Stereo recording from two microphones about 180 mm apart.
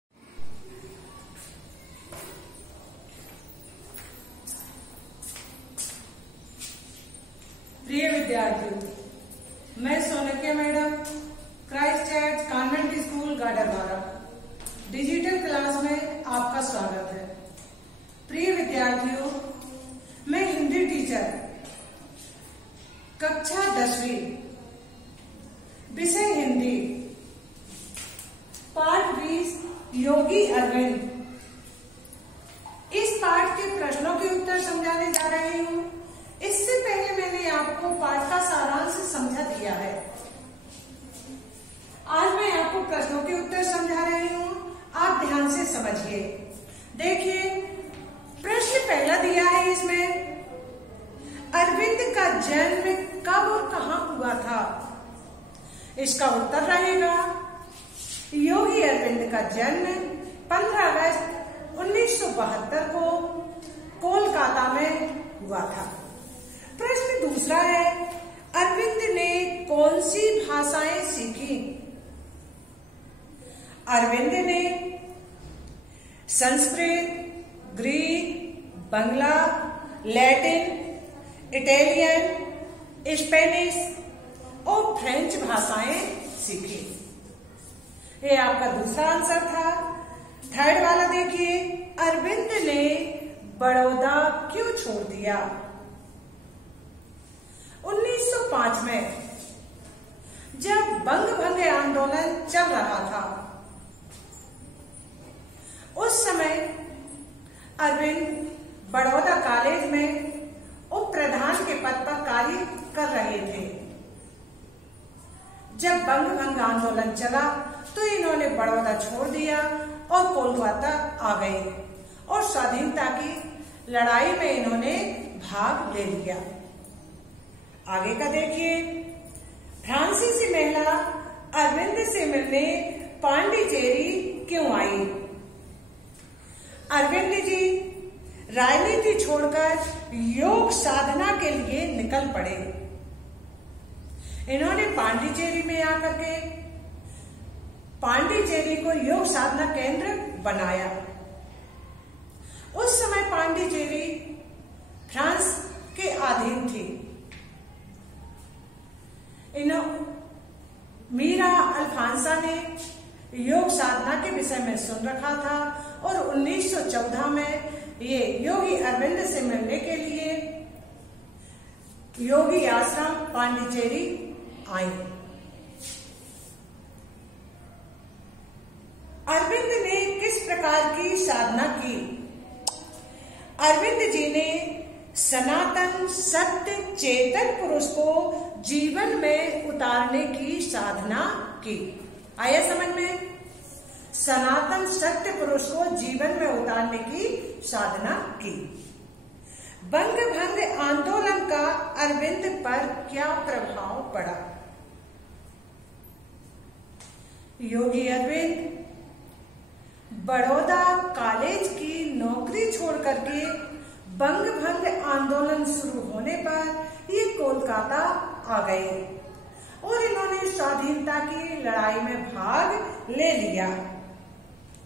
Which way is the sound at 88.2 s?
10° right (ahead or behind).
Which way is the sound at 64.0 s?
15° right (ahead or behind).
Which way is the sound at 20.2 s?
Centre (ahead or behind).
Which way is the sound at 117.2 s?
Centre (ahead or behind).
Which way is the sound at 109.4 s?
15° right (ahead or behind).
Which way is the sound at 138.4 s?
Centre (ahead or behind).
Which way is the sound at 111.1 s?
15° right (ahead or behind).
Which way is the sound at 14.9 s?
Centre (ahead or behind).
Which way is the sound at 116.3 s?
15° right (ahead or behind).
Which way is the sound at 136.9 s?
Centre (ahead or behind).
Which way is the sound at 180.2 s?
10° right (ahead or behind).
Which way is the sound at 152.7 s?
Centre (ahead or behind).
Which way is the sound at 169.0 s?
10° right (ahead or behind).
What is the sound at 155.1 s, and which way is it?
A woman's voice, centre (ahead or behind).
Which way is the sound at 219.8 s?
15° right (ahead or behind).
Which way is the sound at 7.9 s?
Centre (ahead or behind).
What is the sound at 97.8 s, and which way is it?
A woman's voice, 10° right (ahead or behind).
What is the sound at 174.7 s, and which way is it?
A woman's voice, 5° right (ahead or behind).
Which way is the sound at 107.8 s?
Centre (ahead or behind).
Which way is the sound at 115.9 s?
Centre (ahead or behind).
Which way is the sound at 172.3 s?
10° right (ahead or behind).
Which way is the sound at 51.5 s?
5° right (ahead or behind).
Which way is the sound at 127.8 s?
10° right (ahead or behind).